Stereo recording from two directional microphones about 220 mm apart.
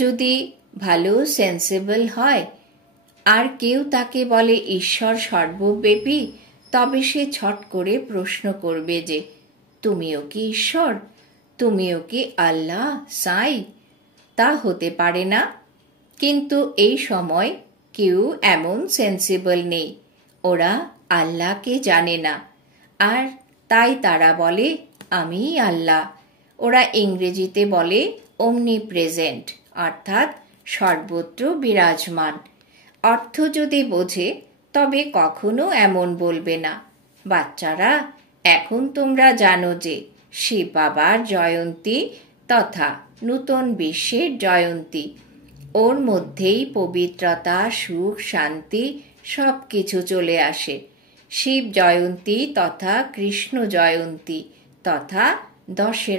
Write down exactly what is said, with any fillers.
যদি ভালো সেন্সিবল হয় আর কেউ তাকে বলে ঈশ্বর সর্বব্যাপী, তবে সে ছট করে প্রশ্ন করবে যে তুমিও কি ঈশ্বর, তুমিও কি আল্লাহ সাই? তা হতে পারে না। কিন্তু এই সময় কেউ এমন সেন্সিবল নেই, ওরা আল্লাহকে জানে না, আর তাই তারা বলে আমি আল্লাহ। ওরা ইংরেজিতে বলে ওমনি প্রেজেন্ট, অর্থাৎ সর্বত্র বিরাজমান। অর্থ যদি বোঝে তবে কখনো এমন বলবে না, বাচ্চারা এখন তোমরা জানো যে শিব বাবার জয়ন্তী তথা নূতন বিশ্বের জয়ন্তী। ওর মধ্যেই পবিত্রতা, সুখ, শান্তি সব কিছু চলে আসে। শিব জয়ন্তী তথা কৃষ্ণ জয়ন্তী তথা দশেরা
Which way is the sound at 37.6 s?
40° right (ahead or behind).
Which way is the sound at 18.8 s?
40° right (ahead or behind).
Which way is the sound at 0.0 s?
40° right (ahead or behind).